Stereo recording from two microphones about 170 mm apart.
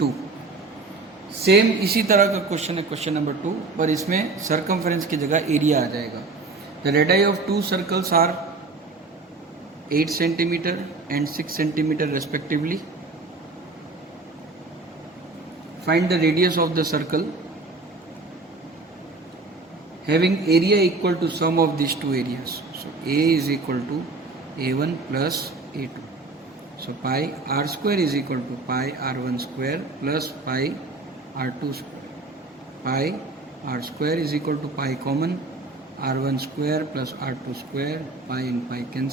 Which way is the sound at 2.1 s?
40° right (ahead or behind).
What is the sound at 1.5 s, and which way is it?
Speech, 65° right (ahead or behind).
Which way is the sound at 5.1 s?
45° right (ahead or behind).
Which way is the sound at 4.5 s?
60° right (ahead or behind).